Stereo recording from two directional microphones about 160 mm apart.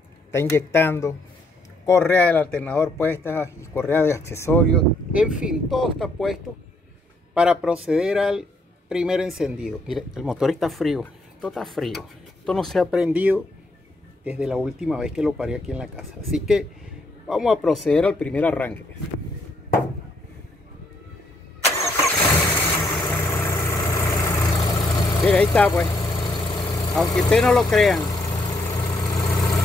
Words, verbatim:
está inyectando, correa del alternador puesta y correa de accesorios, en fin, todo está puesto para proceder al primer encendido. Mire, el motor está frío, esto está frío, esto no se ha prendido desde la última vez que lo paré aquí en la casa, así que vamos a proceder al primer arranque. Mira, ahí está, pues, aunque ustedes no lo crean,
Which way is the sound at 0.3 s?
15° left (ahead or behind).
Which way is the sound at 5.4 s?
Centre (ahead or behind).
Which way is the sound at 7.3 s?
5° right (ahead or behind).